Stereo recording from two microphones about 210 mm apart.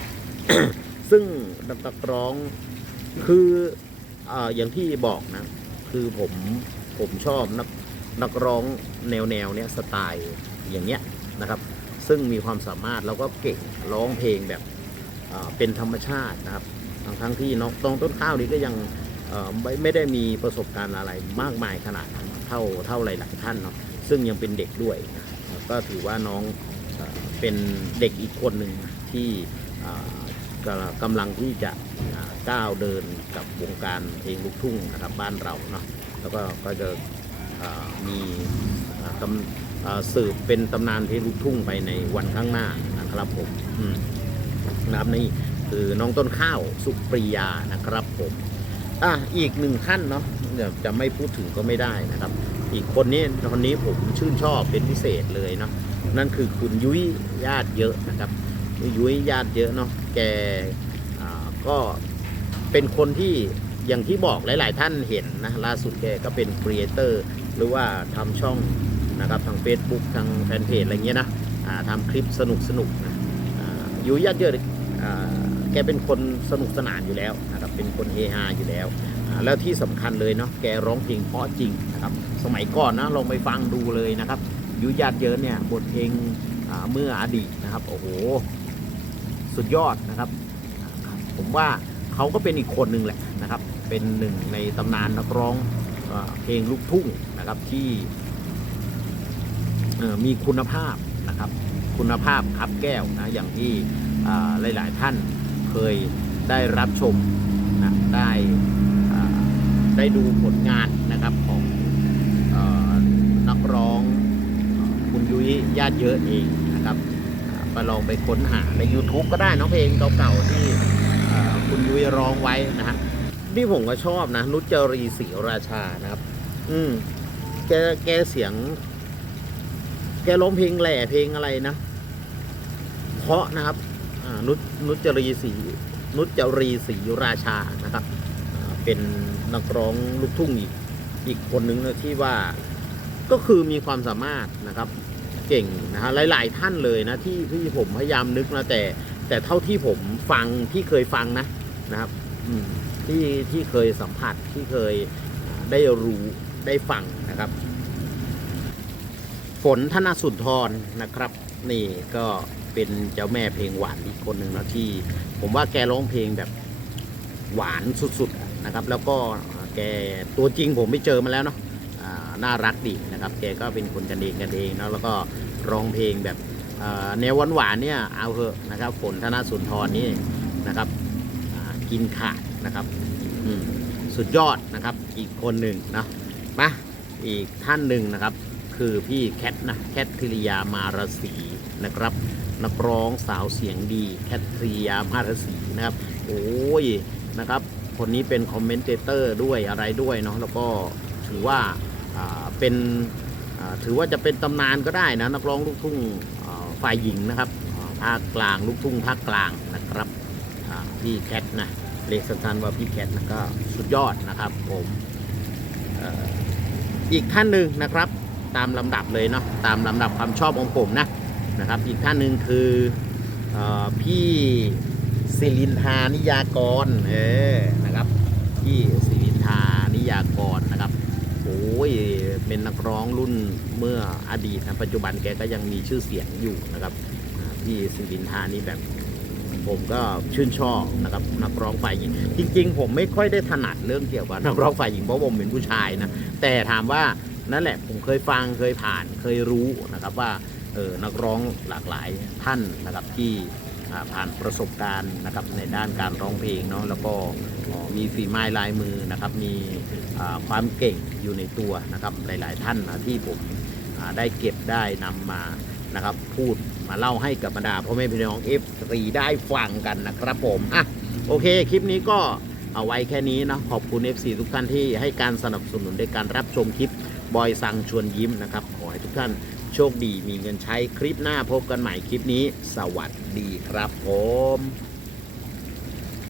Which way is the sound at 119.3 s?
5° left (ahead or behind).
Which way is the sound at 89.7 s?
10° left (ahead or behind).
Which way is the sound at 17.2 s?
5° left (ahead or behind).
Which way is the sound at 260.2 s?
10° left (ahead or behind).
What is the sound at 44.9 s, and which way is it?
Speech, 5° left (ahead or behind).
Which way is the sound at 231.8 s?
5° left (ahead or behind).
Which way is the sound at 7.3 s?
5° left (ahead or behind).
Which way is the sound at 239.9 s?
5° left (ahead or behind).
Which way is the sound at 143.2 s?
5° left (ahead or behind).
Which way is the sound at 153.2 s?
10° left (ahead or behind).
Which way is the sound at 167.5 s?
5° left (ahead or behind).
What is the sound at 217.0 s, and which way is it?
Speech, 5° left (ahead or behind).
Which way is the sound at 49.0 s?
5° left (ahead or behind).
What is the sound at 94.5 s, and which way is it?
Speech, 10° left (ahead or behind).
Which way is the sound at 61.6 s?
5° left (ahead or behind).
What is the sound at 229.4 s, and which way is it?
Vehicle, 5° left (ahead or behind).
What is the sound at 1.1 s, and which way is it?
Speech, 10° left (ahead or behind).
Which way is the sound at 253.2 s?
5° left (ahead or behind).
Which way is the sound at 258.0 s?
5° left (ahead or behind).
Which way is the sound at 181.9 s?
5° left (ahead or behind).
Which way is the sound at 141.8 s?
5° left (ahead or behind).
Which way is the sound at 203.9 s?
5° left (ahead or behind).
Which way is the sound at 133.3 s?
5° left (ahead or behind).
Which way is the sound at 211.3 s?
5° left (ahead or behind).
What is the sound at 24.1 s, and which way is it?
Speech, 5° left (ahead or behind).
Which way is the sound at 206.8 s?
5° left (ahead or behind).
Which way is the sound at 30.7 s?
5° left (ahead or behind).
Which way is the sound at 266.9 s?
5° left (ahead or behind).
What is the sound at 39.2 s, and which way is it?
Speech, 5° left (ahead or behind).